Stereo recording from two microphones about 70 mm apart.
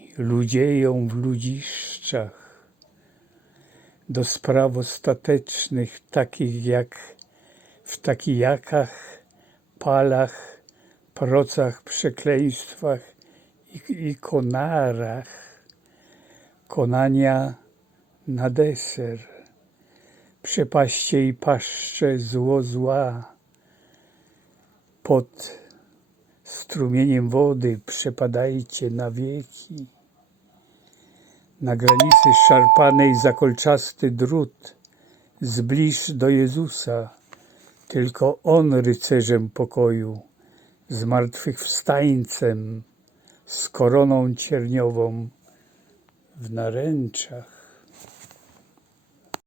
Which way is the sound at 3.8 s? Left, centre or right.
Right.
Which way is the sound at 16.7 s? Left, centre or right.
Right.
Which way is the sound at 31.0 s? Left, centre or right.
Right.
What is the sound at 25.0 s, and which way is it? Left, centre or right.
Speech, right.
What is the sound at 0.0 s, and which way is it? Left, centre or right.
Speech, right.